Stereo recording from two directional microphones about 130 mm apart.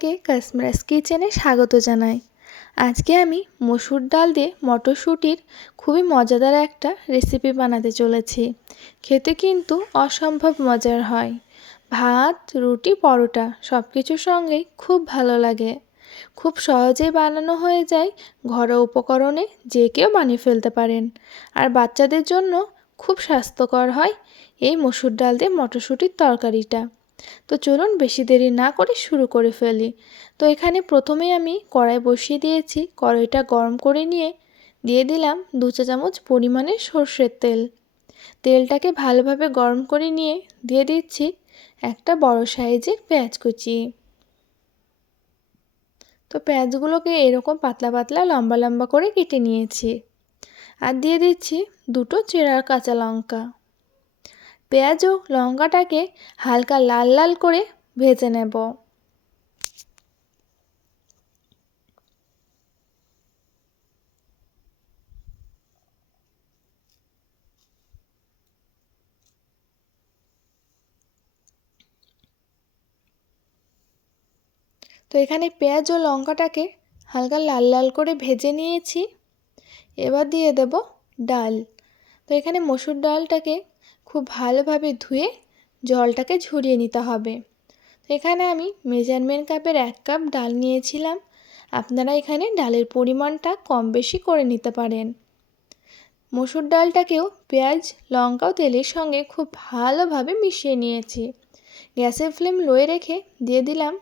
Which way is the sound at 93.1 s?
30° left (ahead or behind).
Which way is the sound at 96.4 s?
35° left (ahead or behind).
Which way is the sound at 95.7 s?
35° left (ahead or behind).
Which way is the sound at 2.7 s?
60° left (ahead or behind).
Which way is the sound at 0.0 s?
35° left (ahead or behind).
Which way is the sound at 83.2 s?
40° left (ahead or behind).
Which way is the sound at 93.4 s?
40° left (ahead or behind).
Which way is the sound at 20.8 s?
50° left (ahead or behind).